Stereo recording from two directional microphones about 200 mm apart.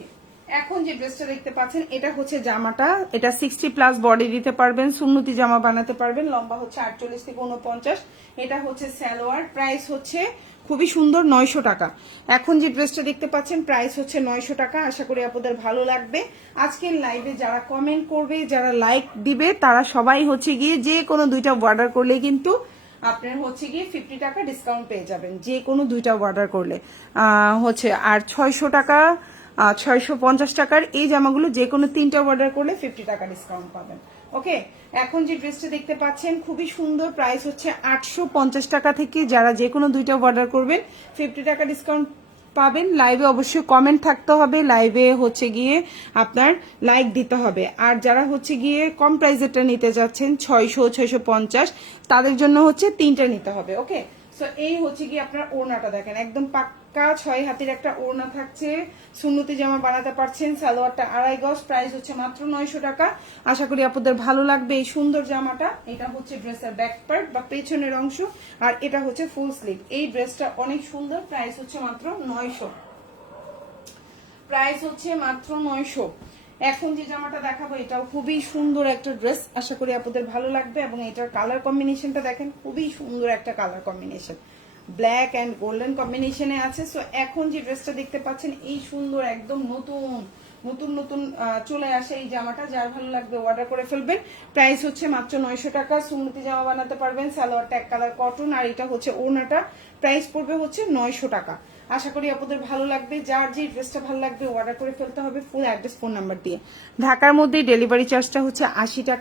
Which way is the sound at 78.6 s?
30° right (ahead or behind).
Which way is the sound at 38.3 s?
15° right (ahead or behind).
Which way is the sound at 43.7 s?
15° right (ahead or behind).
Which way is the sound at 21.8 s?
15° right (ahead or behind).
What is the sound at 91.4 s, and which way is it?
A woman's voice, 45° right (ahead or behind).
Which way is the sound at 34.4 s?
40° right (ahead or behind).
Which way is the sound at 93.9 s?
40° right (ahead or behind).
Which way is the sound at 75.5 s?
35° right (ahead or behind).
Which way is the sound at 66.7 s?
40° right (ahead or behind).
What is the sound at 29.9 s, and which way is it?
A woman's voice, 5° right (ahead or behind).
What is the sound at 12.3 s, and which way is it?
A woman's voice, 15° right (ahead or behind).